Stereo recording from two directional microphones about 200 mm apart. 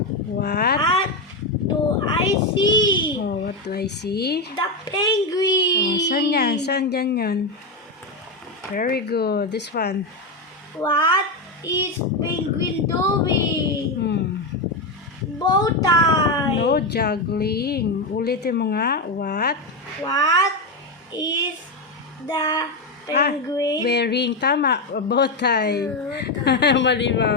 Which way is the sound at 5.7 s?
55° left (ahead or behind).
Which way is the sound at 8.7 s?
45° left (ahead or behind).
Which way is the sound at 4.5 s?
20° left (ahead or behind).